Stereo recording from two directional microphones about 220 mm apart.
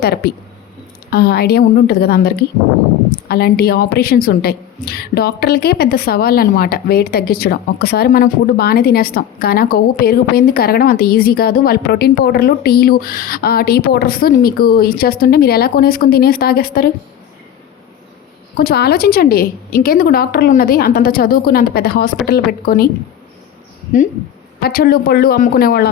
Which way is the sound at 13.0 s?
40° left (ahead or behind).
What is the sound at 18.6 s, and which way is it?
A woman's voice, 45° left (ahead or behind).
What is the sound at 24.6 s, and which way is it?
A woman's voice, 45° left (ahead or behind).